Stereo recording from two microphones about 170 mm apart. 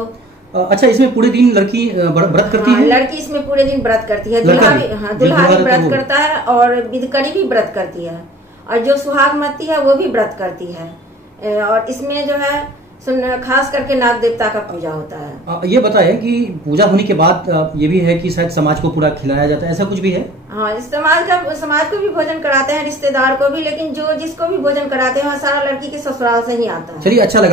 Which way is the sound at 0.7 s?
70° right (ahead or behind).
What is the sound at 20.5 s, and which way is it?
A woman's voice, 15° right (ahead or behind).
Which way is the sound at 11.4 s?
15° right (ahead or behind).